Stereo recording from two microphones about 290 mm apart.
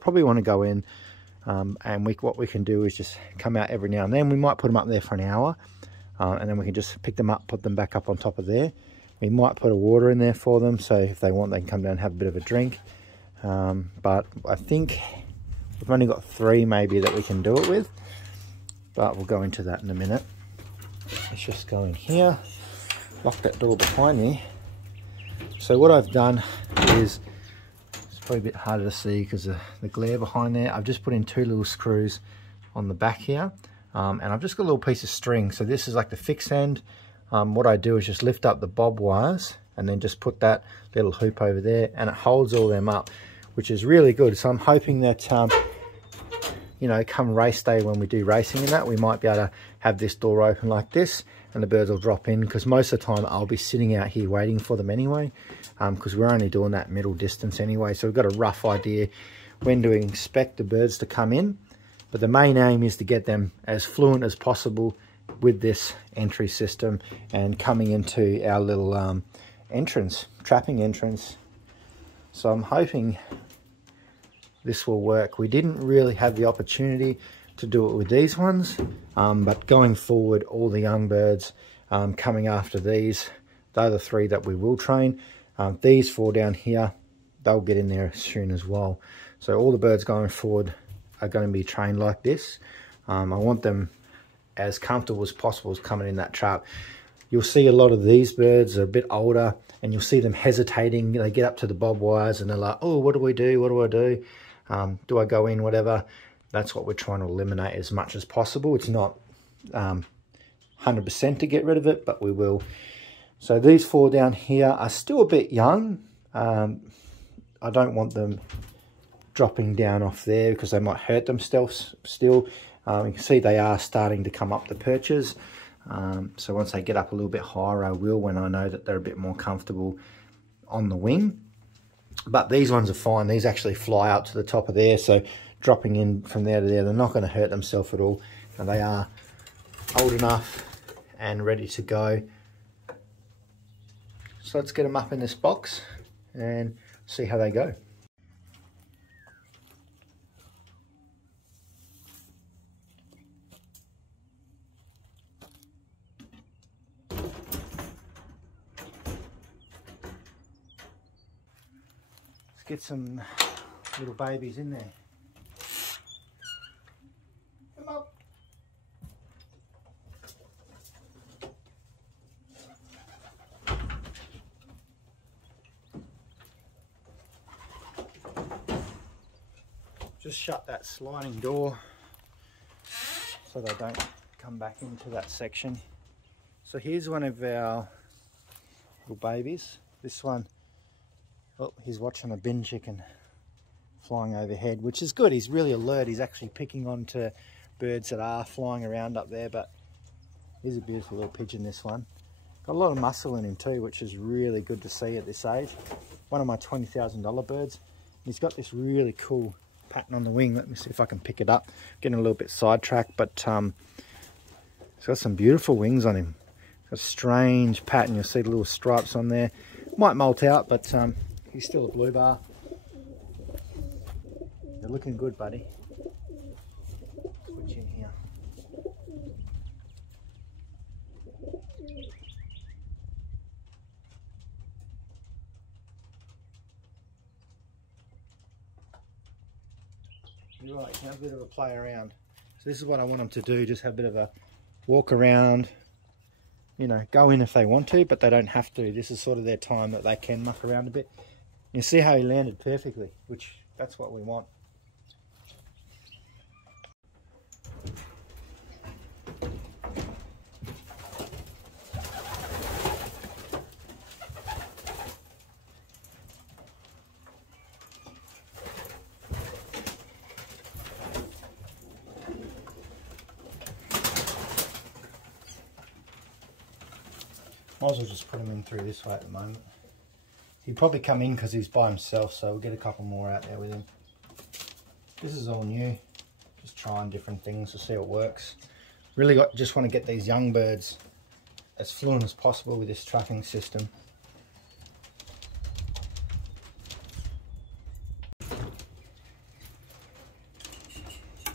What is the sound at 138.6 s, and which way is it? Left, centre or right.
Speech, centre.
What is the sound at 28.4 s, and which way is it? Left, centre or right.
Speech, centre.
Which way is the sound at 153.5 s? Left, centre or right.
Centre.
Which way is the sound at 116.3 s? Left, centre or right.
Centre.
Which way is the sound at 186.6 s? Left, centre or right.
Centre.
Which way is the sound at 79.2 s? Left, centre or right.
Centre.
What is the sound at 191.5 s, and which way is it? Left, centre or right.
Speech, centre.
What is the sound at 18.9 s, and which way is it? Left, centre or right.
Speech, centre.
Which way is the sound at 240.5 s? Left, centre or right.
Right.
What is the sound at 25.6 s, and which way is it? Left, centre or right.
Speech, centre.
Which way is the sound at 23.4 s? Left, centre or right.
Right.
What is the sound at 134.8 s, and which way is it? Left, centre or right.
Speech, right.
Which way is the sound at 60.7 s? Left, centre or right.
Centre.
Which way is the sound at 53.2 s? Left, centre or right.
Centre.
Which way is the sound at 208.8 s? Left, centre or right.
Centre.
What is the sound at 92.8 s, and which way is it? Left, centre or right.
Speech, centre.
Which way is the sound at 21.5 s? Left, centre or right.
Right.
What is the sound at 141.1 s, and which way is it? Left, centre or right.
Speech, centre.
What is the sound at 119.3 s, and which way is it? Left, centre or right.
Speech, centre.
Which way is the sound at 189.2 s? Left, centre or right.
Centre.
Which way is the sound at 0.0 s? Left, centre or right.
Centre.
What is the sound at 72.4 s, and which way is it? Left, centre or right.
Speech, centre.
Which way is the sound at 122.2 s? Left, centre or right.
Centre.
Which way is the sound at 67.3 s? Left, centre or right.
Centre.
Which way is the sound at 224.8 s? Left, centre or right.
Centre.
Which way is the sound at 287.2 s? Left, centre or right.
Right.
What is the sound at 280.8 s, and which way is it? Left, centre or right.
Speech, right.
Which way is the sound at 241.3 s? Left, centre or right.
Right.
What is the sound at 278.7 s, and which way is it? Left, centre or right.
Speech, right.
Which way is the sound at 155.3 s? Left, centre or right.
Centre.